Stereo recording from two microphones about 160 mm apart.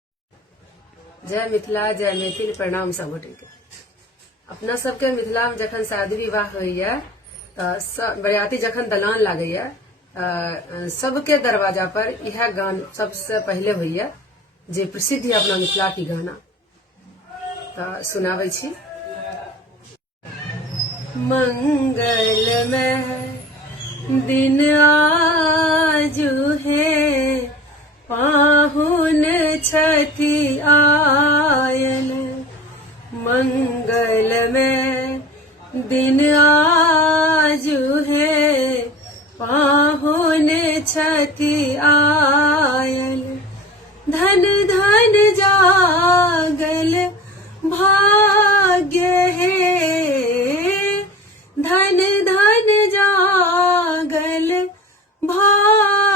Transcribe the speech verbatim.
जय मिथिला, जय मैथिल, प्रणाम सब गोटे के। अपना सबके मिथिला में जखन शादी विवाह होइया त बरियाती जखन दलान लागैया सबके दरवाजा पर यह गान सबसे पहले होइया जे प्रसिद्ध है अपना मिथिला की गाना त सुनाबै छी। मंगल में दिन आजु है, पाहुन छठी आयल। मंगल में दिन आजु है, पाहुन छठी आयल। धन धन जागल भाग्य है, धन धन जागल भाग्य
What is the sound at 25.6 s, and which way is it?
Female singing, 15° left (ahead or behind).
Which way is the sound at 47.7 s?
15° left (ahead or behind).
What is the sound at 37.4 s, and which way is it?
Female singing, 10° left (ahead or behind).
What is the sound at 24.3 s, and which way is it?
Music, 10° left (ahead or behind).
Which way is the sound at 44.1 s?
10° left (ahead or behind).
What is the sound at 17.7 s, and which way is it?
Speech, 15° left (ahead or behind).